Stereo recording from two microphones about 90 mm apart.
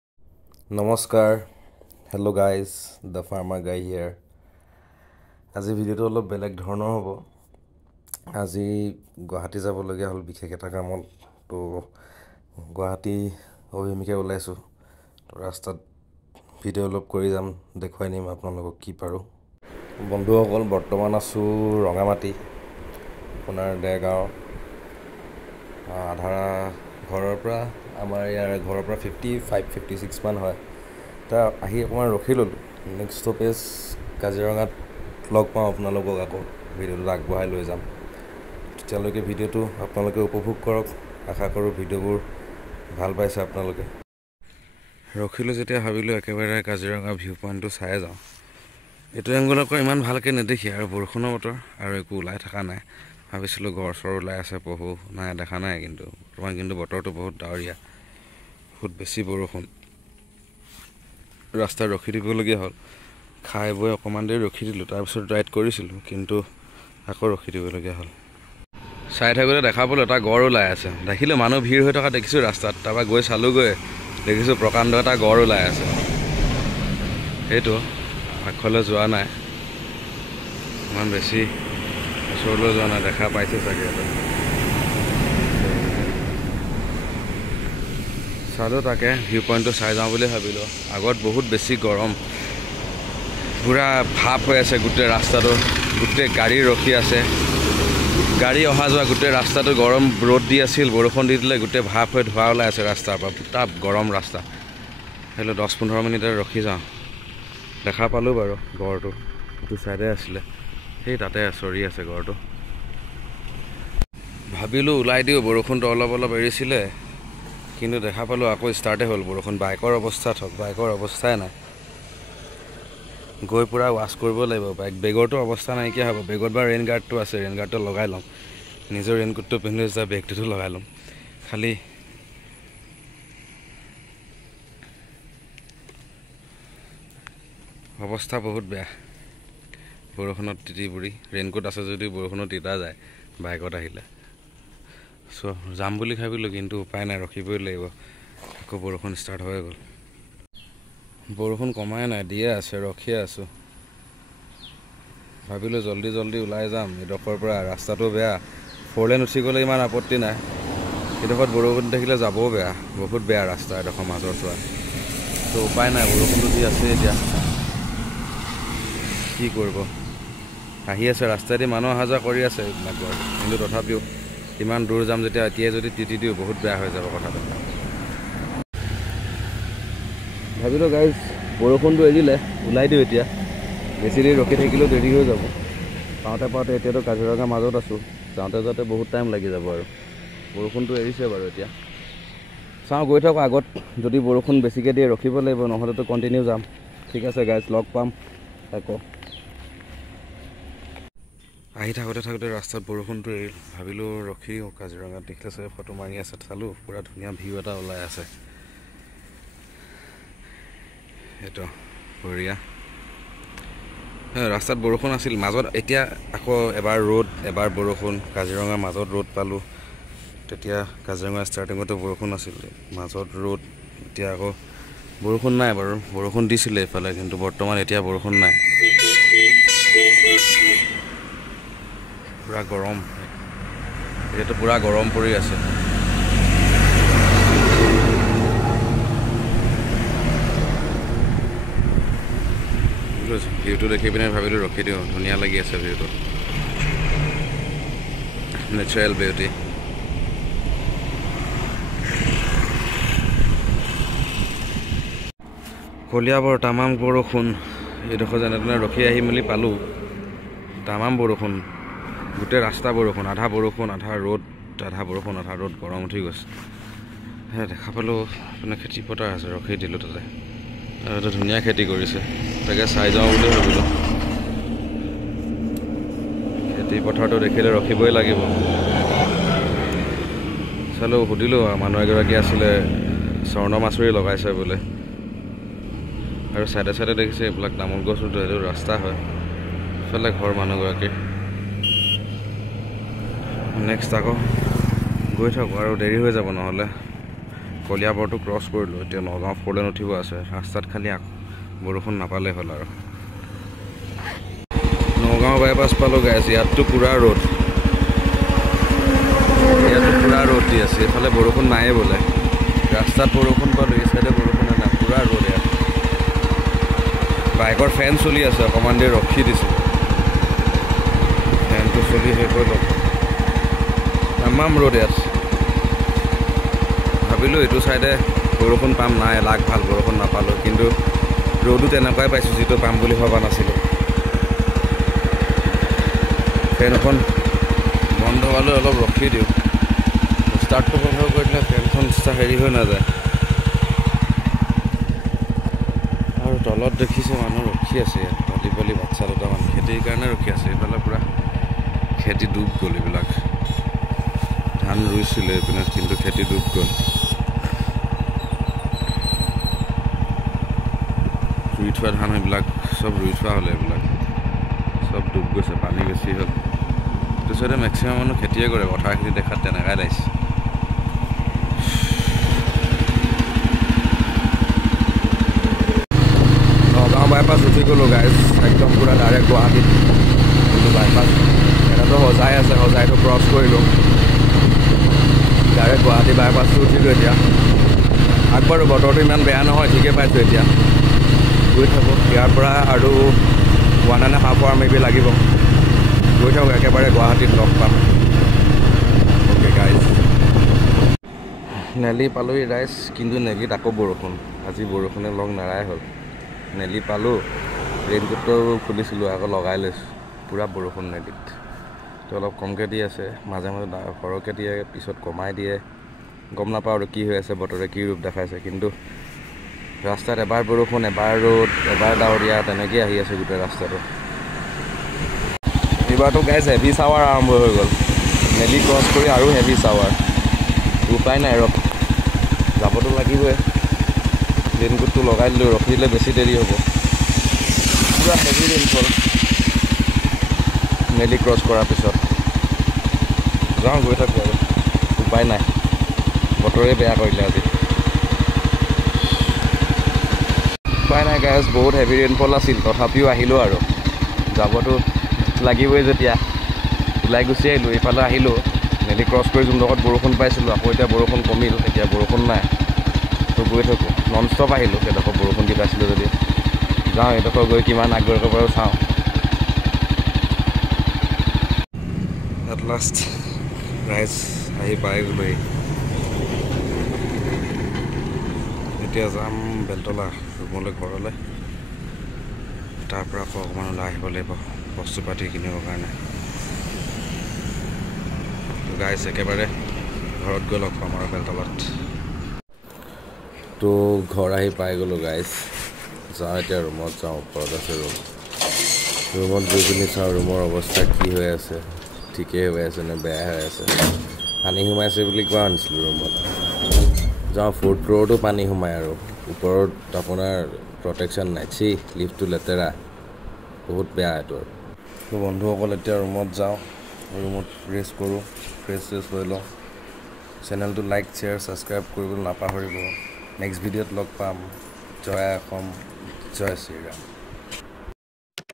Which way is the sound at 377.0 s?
25° right (ahead or behind).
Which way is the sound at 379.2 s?
25° right (ahead or behind).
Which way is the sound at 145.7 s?
10° right (ahead or behind).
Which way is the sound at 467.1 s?
5° left (ahead or behind).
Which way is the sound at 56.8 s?
10° right (ahead or behind).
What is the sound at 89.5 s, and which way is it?
Speech, 5° right (ahead or behind).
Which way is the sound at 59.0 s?
5° right (ahead or behind).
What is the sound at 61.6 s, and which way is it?
Speech, 5° right (ahead or behind).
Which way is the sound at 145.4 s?
10° left (ahead or behind).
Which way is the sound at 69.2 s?
25° right (ahead or behind).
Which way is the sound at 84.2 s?
80° left.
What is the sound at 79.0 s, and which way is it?
Speech, 20° right (ahead or behind).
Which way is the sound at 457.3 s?
20° right (ahead or behind).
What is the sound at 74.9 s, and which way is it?
Speech, 15° right (ahead or behind).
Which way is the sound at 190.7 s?
45° left (ahead or behind).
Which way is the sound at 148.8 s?
Centre (ahead or behind).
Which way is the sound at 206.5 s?
5° left (ahead or behind).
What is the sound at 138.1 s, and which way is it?
Speech, 15° right (ahead or behind).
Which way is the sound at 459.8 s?
5° left (ahead or behind).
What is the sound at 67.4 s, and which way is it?
Speech, centre (ahead or behind).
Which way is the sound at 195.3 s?
Centre (ahead or behind).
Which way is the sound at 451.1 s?
Centre (ahead or behind).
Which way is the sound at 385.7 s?
20° right (ahead or behind).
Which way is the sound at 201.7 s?
5° right (ahead or behind).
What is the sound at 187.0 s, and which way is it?
Speech, 5° left (ahead or behind).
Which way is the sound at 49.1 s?
30° right (ahead or behind).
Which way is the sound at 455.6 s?
10° right (ahead or behind).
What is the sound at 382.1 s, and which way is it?
Speech, 25° right (ahead or behind).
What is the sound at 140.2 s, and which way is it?
Speech, 10° right (ahead or behind).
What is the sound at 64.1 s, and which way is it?
Speech, 10° left (ahead or behind).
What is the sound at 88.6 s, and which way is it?
Speech, 35° right (ahead or behind).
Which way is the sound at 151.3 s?
45° right (ahead or behind).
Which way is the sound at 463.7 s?
5° right (ahead or behind).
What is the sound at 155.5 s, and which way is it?
Speech, 50° right (ahead or behind).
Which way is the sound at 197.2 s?
20° right (ahead or behind).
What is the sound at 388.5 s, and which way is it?
Speech, 15° right (ahead or behind).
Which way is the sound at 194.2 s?
15° right (ahead or behind).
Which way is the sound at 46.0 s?
15° right (ahead or behind).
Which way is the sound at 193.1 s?
30° right (ahead or behind).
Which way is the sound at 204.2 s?
Centre (ahead or behind).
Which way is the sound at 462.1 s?
10° left (ahead or behind).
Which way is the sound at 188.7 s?
25° left (ahead or behind).